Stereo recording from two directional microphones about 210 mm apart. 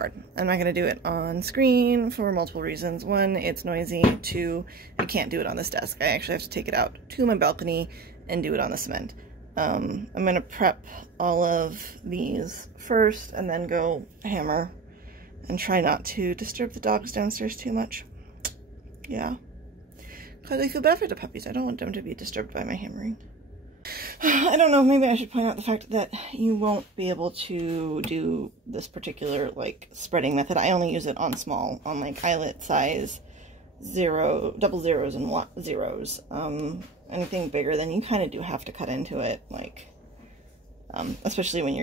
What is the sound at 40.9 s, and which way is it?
Speech, 35° right (ahead or behind).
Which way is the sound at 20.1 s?
45° right (ahead or behind).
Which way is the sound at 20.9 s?
45° right (ahead or behind).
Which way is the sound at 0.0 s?
50° right (ahead or behind).